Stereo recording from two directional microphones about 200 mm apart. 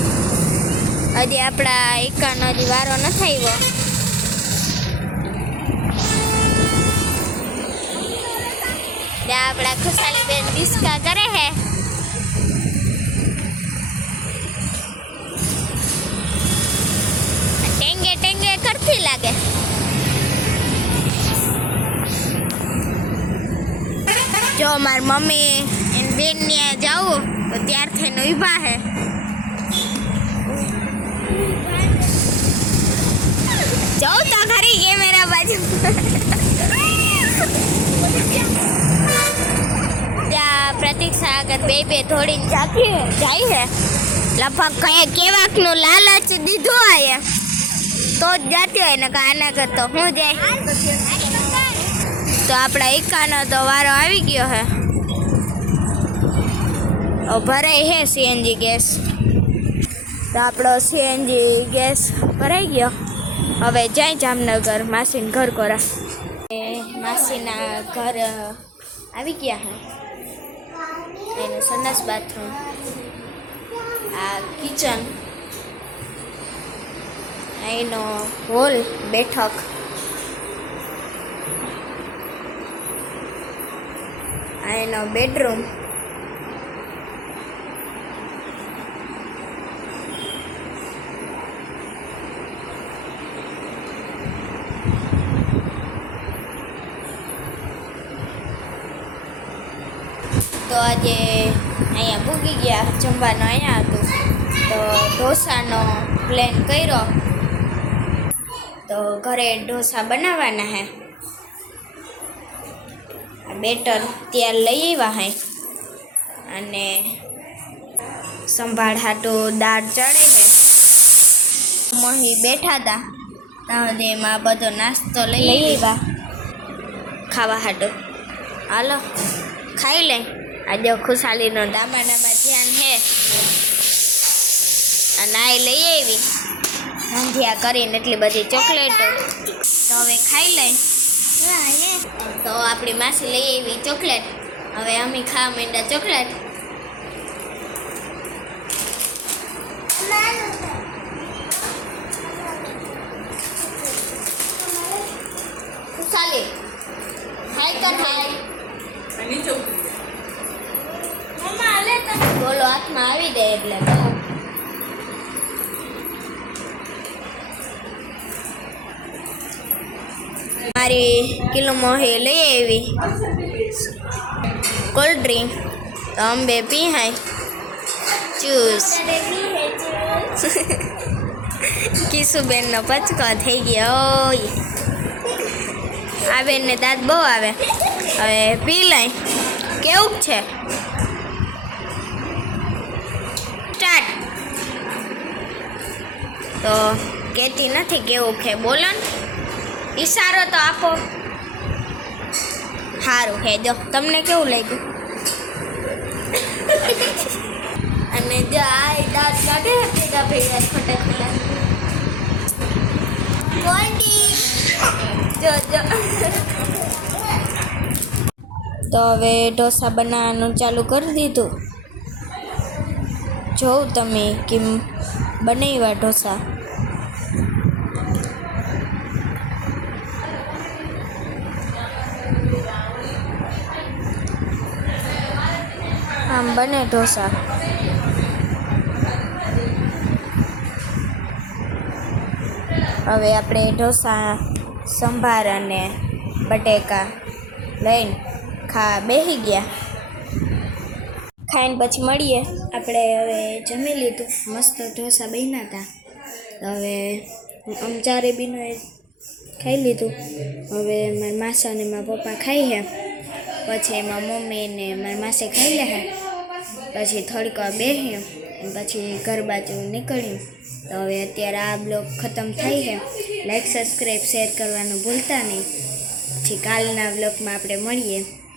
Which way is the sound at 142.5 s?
Centre (ahead or behind).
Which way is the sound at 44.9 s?
25° left (ahead or behind).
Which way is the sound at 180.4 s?
5° right (ahead or behind).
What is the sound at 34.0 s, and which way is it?
A woman's voice, 35° left (ahead or behind).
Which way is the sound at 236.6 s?
20° right (ahead or behind).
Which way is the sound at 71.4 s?
5° left (ahead or behind).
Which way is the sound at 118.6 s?
5° left (ahead or behind).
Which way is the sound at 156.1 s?
20° right (ahead or behind).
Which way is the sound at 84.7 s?
10° left (ahead or behind).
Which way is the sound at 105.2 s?
Centre (ahead or behind).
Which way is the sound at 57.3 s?
15° left (ahead or behind).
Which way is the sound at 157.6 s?
20° right (ahead or behind).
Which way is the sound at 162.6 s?
15° right (ahead or behind).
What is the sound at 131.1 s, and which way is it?
Speech, 15° left (ahead or behind).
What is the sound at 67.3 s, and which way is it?
Speech, centre (ahead or behind).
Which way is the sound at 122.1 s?
10° right (ahead or behind).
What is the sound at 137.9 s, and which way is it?
Speech, 15° left (ahead or behind).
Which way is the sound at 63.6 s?
Centre (ahead or behind).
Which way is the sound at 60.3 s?
15° right (ahead or behind).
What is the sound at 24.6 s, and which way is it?
Speech, 15° left (ahead or behind).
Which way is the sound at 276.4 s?
Centre (ahead or behind).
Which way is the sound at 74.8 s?
Centre (ahead or behind).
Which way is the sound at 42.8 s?
30° left (ahead or behind).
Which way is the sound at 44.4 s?
10° left (ahead or behind).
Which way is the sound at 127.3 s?
5° right (ahead or behind).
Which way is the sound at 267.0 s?
Centre (ahead or behind).